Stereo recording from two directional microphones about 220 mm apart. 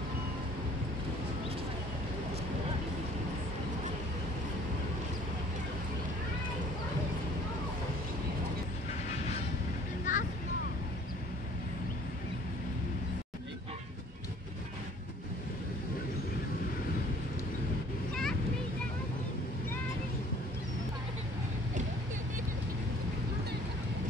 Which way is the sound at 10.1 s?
35° left (ahead or behind).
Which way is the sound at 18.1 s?
5° left (ahead or behind).